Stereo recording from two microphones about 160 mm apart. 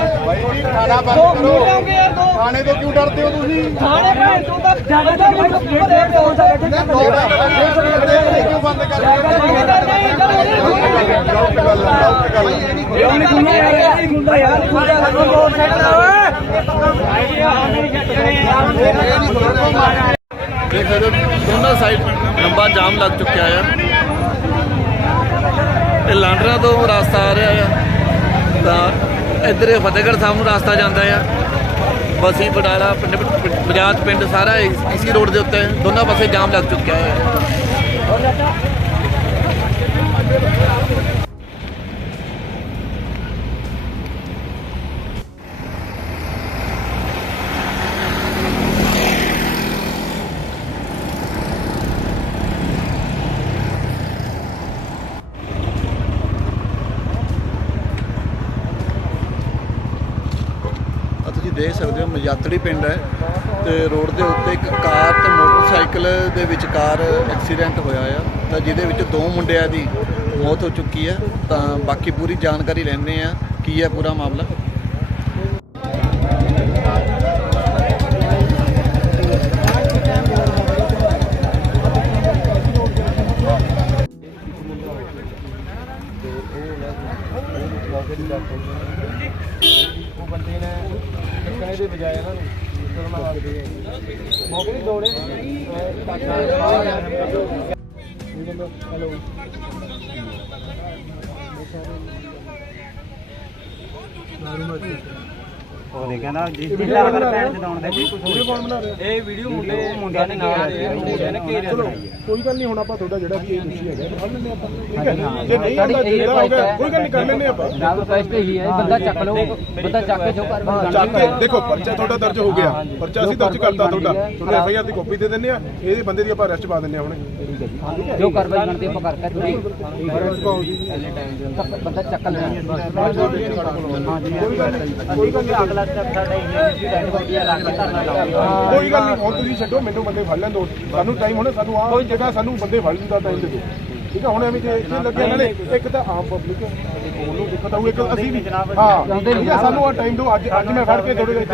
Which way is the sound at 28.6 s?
Centre (ahead or behind).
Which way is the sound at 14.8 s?
15° right (ahead or behind).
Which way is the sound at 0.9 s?
25° right (ahead or behind).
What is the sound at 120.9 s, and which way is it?
A man's voice, 40° right (ahead or behind).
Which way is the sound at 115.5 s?
45° right (ahead or behind).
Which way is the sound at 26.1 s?
Centre (ahead or behind).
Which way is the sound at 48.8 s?
35° left (ahead or behind).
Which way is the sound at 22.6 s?
Centre (ahead or behind).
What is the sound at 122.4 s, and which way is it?
A man's voice, 35° right (ahead or behind).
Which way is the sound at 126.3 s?
30° right (ahead or behind).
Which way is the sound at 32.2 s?
Centre (ahead or behind).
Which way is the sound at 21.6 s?
Centre (ahead or behind).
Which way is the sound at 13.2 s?
40° right (ahead or behind).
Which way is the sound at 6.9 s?
30° right (ahead or behind).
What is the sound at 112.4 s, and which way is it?
Speech, 35° right (ahead or behind).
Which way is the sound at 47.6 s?
20° right (ahead or behind).